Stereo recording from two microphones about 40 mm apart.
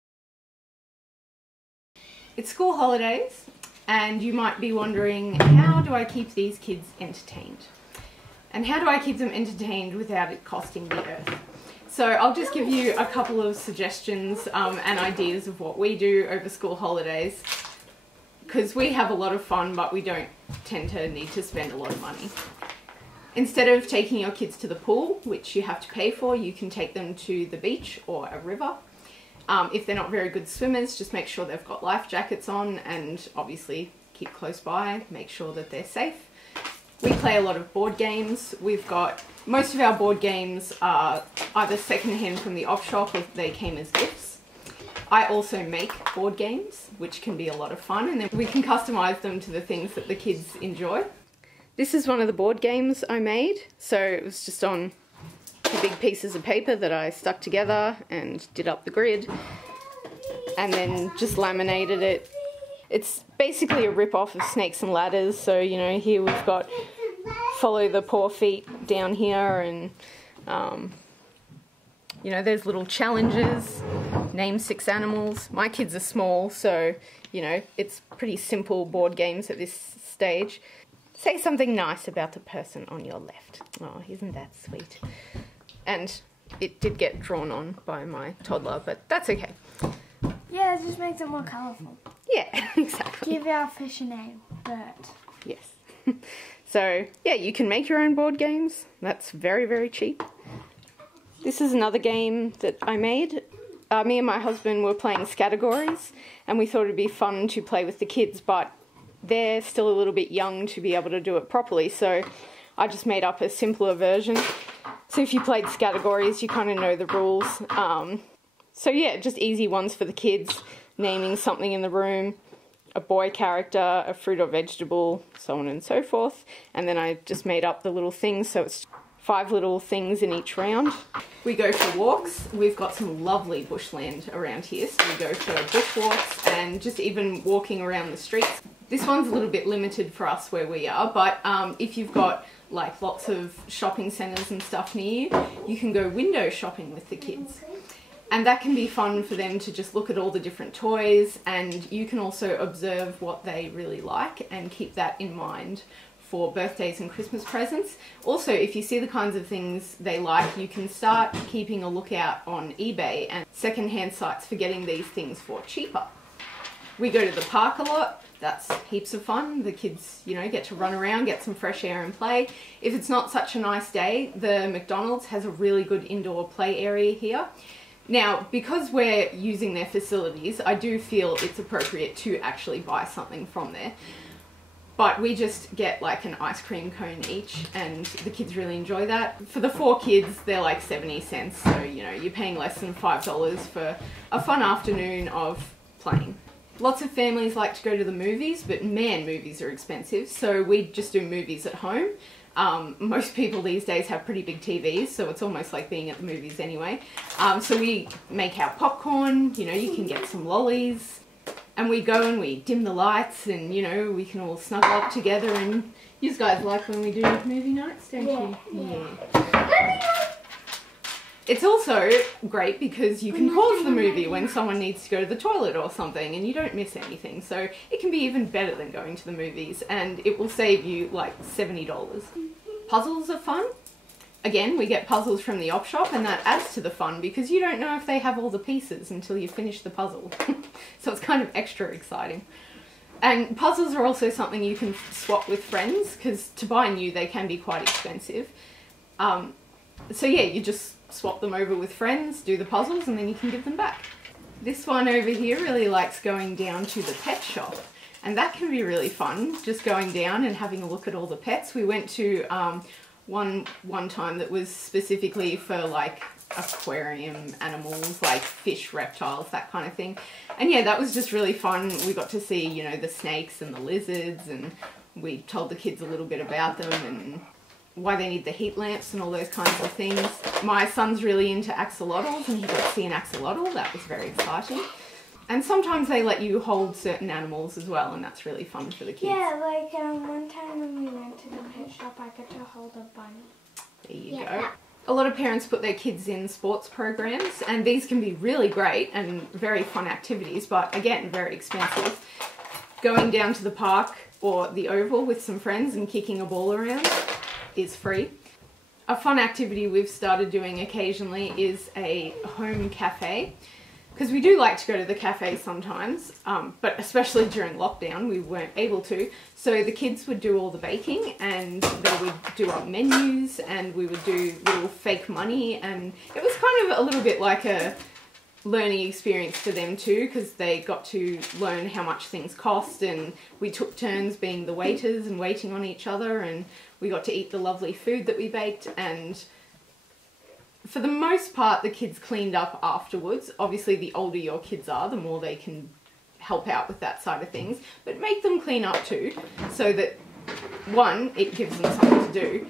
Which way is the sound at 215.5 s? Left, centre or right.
Left.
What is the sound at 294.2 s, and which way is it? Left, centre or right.
Speech, centre.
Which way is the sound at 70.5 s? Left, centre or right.
Centre.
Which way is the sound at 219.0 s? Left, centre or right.
Centre.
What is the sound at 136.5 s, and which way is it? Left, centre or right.
Speech, centre.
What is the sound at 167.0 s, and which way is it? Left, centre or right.
Speech, centre.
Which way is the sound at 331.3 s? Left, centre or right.
Left.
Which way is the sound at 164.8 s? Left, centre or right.
Centre.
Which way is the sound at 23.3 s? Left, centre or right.
Centre.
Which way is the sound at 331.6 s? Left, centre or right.
Centre.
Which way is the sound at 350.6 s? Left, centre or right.
Centre.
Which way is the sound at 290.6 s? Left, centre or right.
Centre.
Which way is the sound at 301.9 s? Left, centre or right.
Left.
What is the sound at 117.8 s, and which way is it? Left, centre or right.
Speech, left.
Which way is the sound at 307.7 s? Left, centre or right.
Centre.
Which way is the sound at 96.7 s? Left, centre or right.
Left.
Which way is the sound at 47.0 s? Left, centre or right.
Centre.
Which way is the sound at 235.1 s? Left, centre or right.
Centre.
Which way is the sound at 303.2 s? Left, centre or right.
Centre.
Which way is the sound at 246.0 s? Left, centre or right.
Centre.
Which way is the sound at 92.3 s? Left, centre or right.
Centre.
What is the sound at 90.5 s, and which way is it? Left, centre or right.
A child's voice, left.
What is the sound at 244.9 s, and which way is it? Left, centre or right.
Speech, left.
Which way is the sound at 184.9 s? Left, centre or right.
Centre.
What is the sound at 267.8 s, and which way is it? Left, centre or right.
Speech, centre.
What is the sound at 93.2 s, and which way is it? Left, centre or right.
Speech, left.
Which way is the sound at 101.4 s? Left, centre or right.
Centre.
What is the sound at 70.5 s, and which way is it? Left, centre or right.
A woman's voice, centre.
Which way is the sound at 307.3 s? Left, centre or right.
Left.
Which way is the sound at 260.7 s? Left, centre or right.
Centre.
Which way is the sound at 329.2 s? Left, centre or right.
Centre.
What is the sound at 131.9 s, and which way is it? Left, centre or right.
Speech, centre.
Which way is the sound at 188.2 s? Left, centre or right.
Centre.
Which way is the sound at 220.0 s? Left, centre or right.
Left.